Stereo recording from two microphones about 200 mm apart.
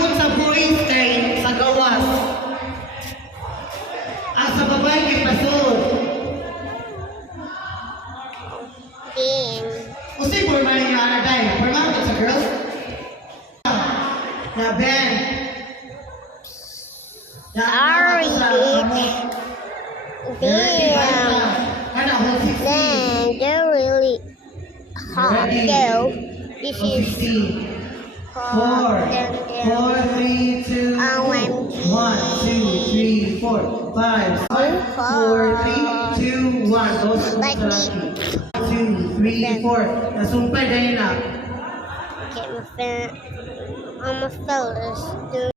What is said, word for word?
Sa buwis kay sa gawas. Ah, sa babae kay pasod. Kasi formal yung ana dahil. Formal ka sa girls? Na Ben. Ari. Damn. Then they're really hot. So this is four. Four, three, two, one, two, three, four, five, seven, four, three, two, one. Those like me. Two, three, four. Nasumpay dahil na. Get my fan on my fellas.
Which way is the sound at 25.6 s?
5° left (ahead or behind).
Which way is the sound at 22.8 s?
20° left (ahead or behind).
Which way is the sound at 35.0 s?
15° left (ahead or behind).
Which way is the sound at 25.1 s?
20° left (ahead or behind).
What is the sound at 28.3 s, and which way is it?
Music, 10° left (ahead or behind).